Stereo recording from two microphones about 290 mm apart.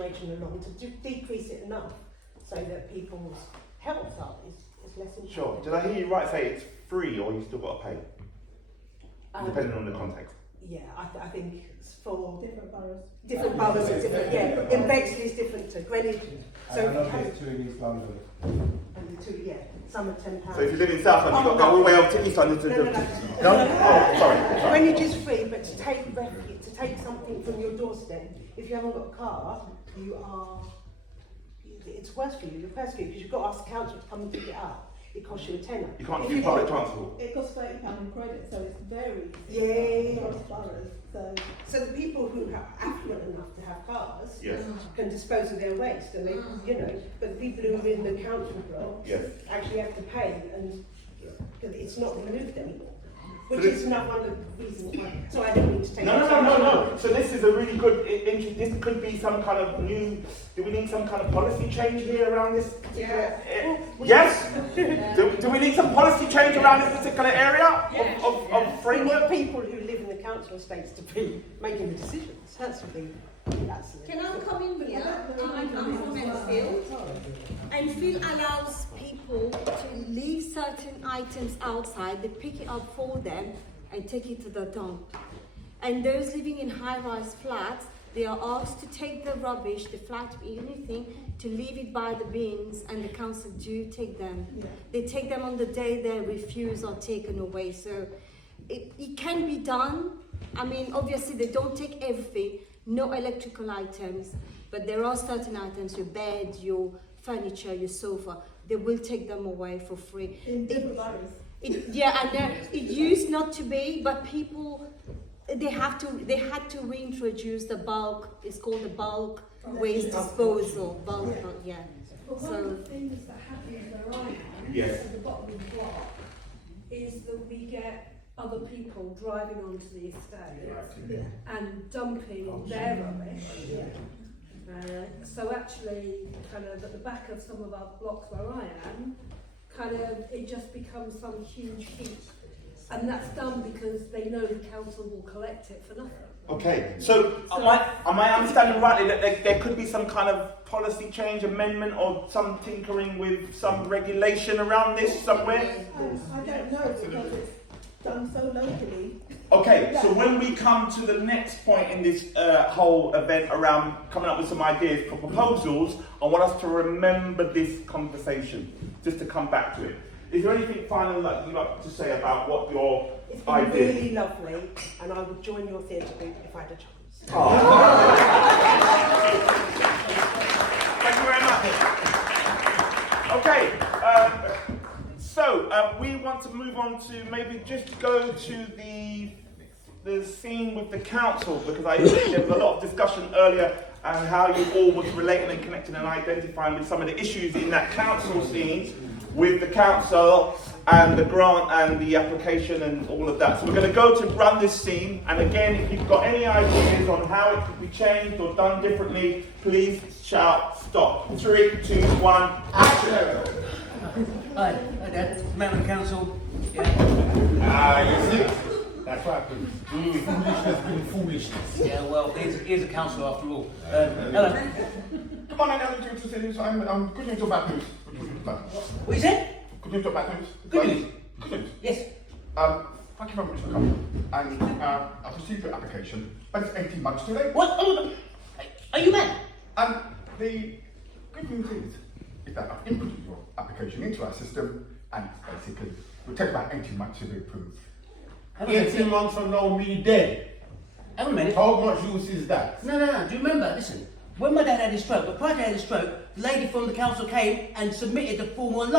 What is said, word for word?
along to de decrease it enough so that people's health is, is less important. Sure. Did I hear you right say it's free or you still got to pay? Um, Depending on the context. Yeah, I, th I think for different boroughs. Different uh, boroughs are different, yeah. In Bexley is different to Greenwich. So and I it's two in East London. And the two, yeah. Some are ten pounds. So if you live in South London, oh, you've got to go all the way up to East London to no, no, no, no? no? Oh, sorry. Greenwich is free, but to take refuge, to take something from your doorstep, if you haven't got a car, you are, it's worse for you, you're persecuted because you've got to ask the council to come and pick it up. It costs you a tenner. You can't do public transport. It costs thirty pounds in credit, so it's very yeah. boroughs. So. so the people who are affluent enough to have cars yes. can dispose of their waste, and they, you know. But the people who are in the council blocks yes. actually have to pay, and because it's not removed anymore. Which is not one of the reasons why. So I don't need to take. No, no, no, no, no. So this is a really good. It, this could be some kind of new. Do we need some kind of policy change here around this particular? Yeah. Uh, yes. Yeah. Do, do we need some policy change around this particular area yeah. of, of, yeah. of framework? We need people who live in the council estates to be making the decisions. That's the thing. That's the Can I come in here? I'm, I'm from Enfield. Enfield allows people to leave certain items outside, they pick it up for them and take it to the dump. And those living in high-rise flats, they are asked to take the rubbish, the flat, anything, to leave it by the bins, and the council do take them. Yeah. They take them on the day they refuse or taken away. So it, it can be done. I mean, obviously they don't take everything, no electrical items, but there are certain items, your bed, your furniture, your sofa, they will take them away for free. In different boroughs. It, yeah, and uh, it used not to be, but people, they have to, they had to reintroduce the bulk. It's called the bulk waste disposal. Bulk, yeah. yeah. But one so, of the things that happens where I am, yes. at the bottom of the block, is that we get other people driving onto the estate yeah. and dumping oh, their rubbish. Yeah. Uh, so actually, kind of at the back of some of our blocks where I am, kind of it just becomes some huge heap, and that's done because they know the council will collect it for nothing. Okay, so, so am, I, am I understanding rightly that there, there could be some kind of policy change, amendment, or some tinkering with some regulation around this somewhere? Um, I don't know because it's done so locally. Okay, so when we come to the next point in this uh, whole event around coming up with some ideas for proposals, I want us to remember this conversation, just to come back to it. Is there anything final that you'd like to say about what your it's been idea? It's really lovely, and I would join your theatre group if I had a chance. Oh. Thank you very much. Okay. Uh, So uh, we want to move on to maybe just go to the the scene with the council, because I think there was a lot of discussion earlier on how you all was relating and connecting and identifying with some of the issues in that council scene with the council and the grant and the application and all of that. So we're going to go to run this scene, and again, if you've got any ideas on how it could be changed or done differently, please shout stop. Three, two, one, action! Hi, hi Dad, Member of Council. Yeah. Ah, you see? That's right, please. Mm. Foolishness being foolishness. Yeah, well, here's, here's a council after all. Um, hello. Come on, I know to say this. I'm, I'm good news or bad news? What is it? Good news or bad news? Good news. Good news. Yes. Um, thank you very much for coming. And uh, I've received your application, but it's eighteen months too late. What? Oh, are you mad? And um, the good news is, is that I've inputted your application into our system, and it's basically it will take about eighteen months to be approved. eighteen months from now, me dead. Hang on a minute. How much use is that? No, no, no. Do you remember? Listen, when my dad had his stroke, but prior to his stroke, the lady from the council came and submitted the formal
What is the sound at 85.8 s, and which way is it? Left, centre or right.
A woman's voice, centre.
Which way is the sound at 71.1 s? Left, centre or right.
Centre.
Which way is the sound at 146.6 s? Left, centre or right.
Left.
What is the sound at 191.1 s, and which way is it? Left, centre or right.
A man's voice, centre.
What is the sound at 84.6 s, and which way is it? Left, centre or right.
A woman's voice, centre.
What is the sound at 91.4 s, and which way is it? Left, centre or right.
A woman's voice, centre.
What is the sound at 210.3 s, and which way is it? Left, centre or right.
Speech, right.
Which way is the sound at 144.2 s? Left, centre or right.
Centre.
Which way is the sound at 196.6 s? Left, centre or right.
Centre.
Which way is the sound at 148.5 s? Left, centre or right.
Centre.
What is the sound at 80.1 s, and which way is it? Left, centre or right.
A woman's voice, centre.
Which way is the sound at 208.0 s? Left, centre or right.
Centre.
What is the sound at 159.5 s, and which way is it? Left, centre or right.
Speech, left.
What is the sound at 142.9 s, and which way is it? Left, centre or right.
Speech, centre.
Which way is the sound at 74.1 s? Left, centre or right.
Left.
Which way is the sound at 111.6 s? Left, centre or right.
Centre.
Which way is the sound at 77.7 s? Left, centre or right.
Left.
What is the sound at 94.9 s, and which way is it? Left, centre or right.
A woman's voice, centre.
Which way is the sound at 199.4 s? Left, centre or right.
Centre.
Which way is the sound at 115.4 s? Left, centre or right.
Centre.